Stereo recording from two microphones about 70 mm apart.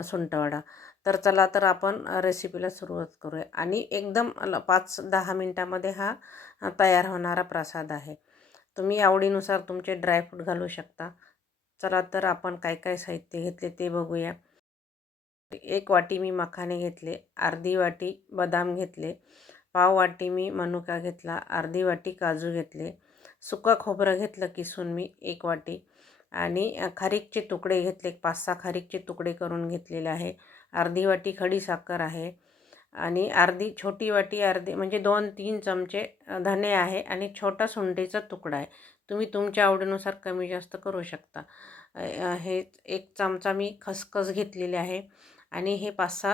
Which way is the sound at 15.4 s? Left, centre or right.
Left.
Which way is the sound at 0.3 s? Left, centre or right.
Left.